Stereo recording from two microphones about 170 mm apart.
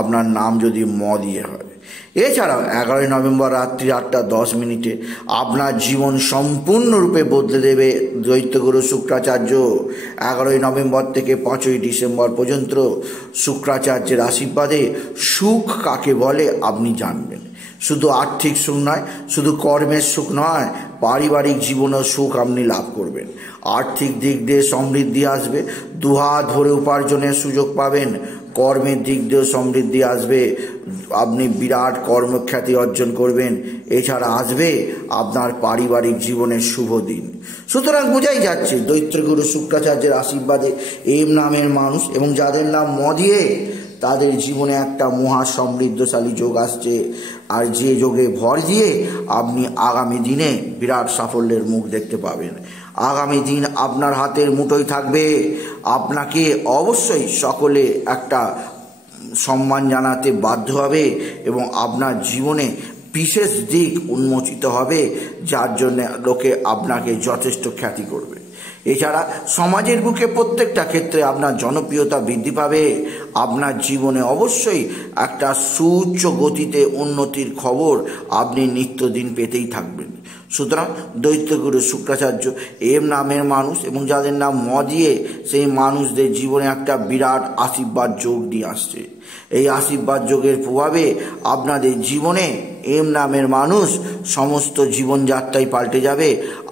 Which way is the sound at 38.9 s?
45° left (ahead or behind).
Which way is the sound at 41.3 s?
40° left (ahead or behind).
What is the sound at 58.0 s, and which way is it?
A man's voice, 5° left (ahead or behind).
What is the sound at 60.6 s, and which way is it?
A man's voice, centre (ahead or behind).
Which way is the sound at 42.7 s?
20° left (ahead or behind).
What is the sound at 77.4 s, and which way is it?
A man's voice, 5° right (ahead or behind).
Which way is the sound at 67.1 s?
15° right (ahead or behind).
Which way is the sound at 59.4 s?
15° left (ahead or behind).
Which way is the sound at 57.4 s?
15° left (ahead or behind).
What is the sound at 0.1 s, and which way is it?
A man's voice, centre (ahead or behind).